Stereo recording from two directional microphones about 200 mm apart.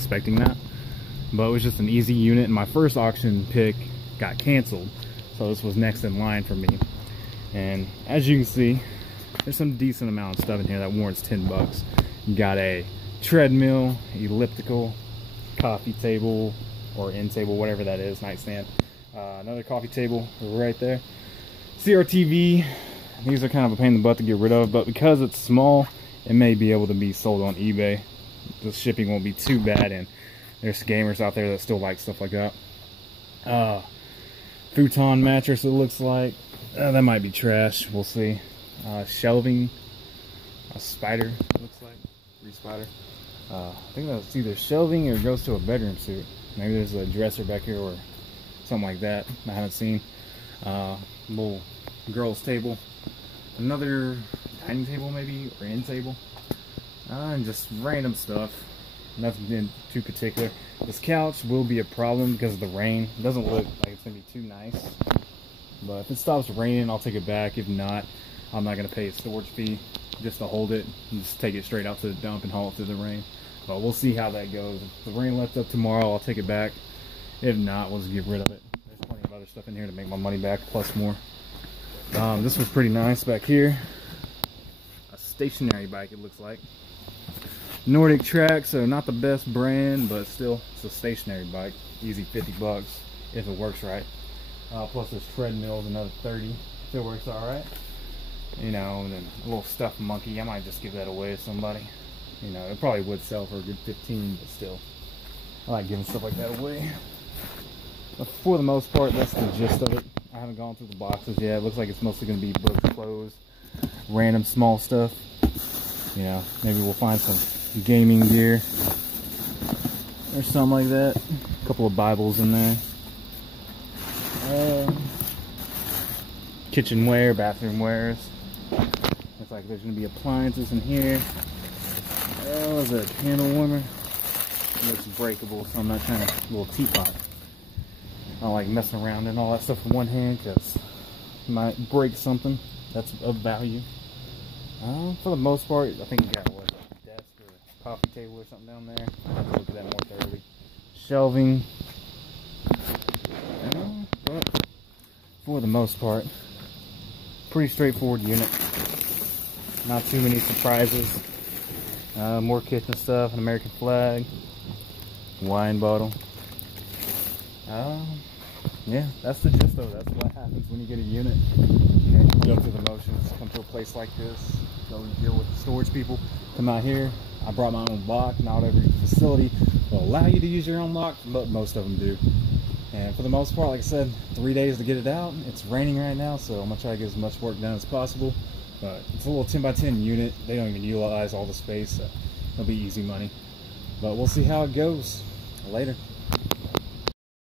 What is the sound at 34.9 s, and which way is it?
Speech, 30° right (ahead or behind).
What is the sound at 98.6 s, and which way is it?
Speech, 10° right (ahead or behind).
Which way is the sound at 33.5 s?
25° right (ahead or behind).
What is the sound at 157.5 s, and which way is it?
Speech, 10° left (ahead or behind).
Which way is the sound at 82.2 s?
5° right (ahead or behind).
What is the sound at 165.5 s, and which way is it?
Speech, centre (ahead or behind).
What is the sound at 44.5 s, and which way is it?
Speech, 15° right (ahead or behind).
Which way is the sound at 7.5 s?
Centre (ahead or behind).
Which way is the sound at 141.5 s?
20° left (ahead or behind).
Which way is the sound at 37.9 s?
20° right (ahead or behind).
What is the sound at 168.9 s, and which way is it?
Speech, 10° left (ahead or behind).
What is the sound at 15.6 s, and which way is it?
Speech, 5° right (ahead or behind).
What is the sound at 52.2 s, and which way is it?
Speech, 15° right (ahead or behind).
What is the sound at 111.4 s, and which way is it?
Speech, 10° left (ahead or behind).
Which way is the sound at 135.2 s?
10° left (ahead or behind).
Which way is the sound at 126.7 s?
25° right (ahead or behind).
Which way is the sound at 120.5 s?
20° right (ahead or behind).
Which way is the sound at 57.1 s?
10° right (ahead or behind).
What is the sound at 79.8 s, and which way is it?
Speech, 5° right (ahead or behind).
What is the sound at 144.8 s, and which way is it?
Speech, 25° left (ahead or behind).